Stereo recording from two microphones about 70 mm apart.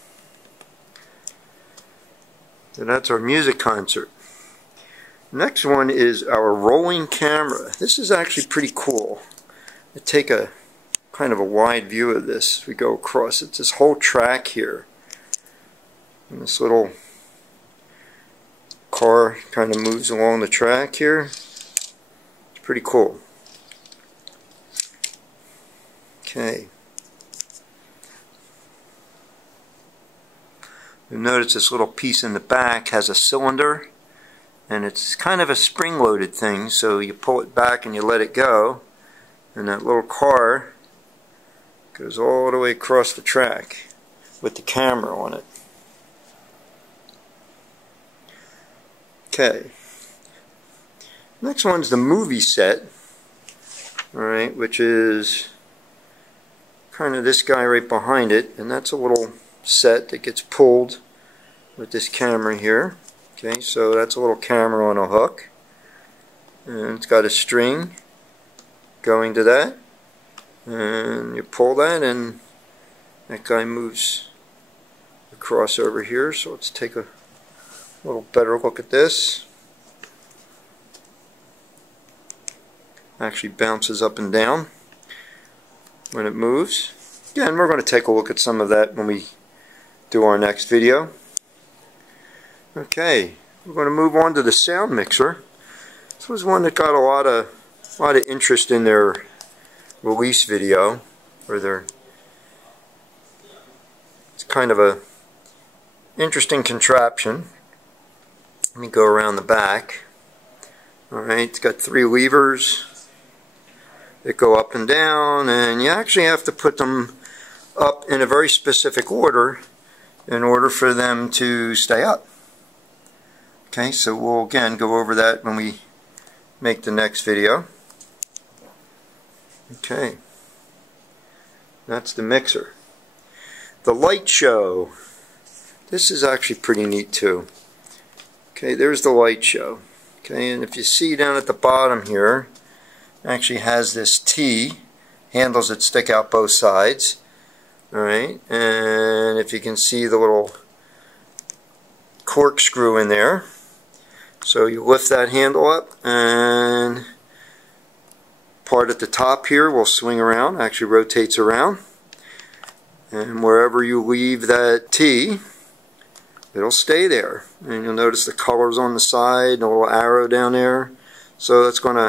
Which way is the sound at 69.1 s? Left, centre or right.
Centre.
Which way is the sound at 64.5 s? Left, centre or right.
Centre.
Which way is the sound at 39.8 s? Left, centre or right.
Centre.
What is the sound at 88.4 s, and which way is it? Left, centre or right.
Speech, right.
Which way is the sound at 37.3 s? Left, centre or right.
Centre.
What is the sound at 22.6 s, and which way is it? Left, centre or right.
Speech, centre.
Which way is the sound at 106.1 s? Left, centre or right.
Centre.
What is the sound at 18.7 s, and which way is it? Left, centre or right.
Clicking, centre.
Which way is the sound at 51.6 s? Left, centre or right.
Centre.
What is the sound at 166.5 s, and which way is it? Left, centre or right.
Speech, centre.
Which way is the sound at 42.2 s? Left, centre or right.
Centre.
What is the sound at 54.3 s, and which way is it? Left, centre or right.
Speech, centre.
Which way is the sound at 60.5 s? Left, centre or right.
Centre.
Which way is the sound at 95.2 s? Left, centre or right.
Centre.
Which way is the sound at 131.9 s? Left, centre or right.
Centre.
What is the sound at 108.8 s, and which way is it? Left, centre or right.
Speech, centre.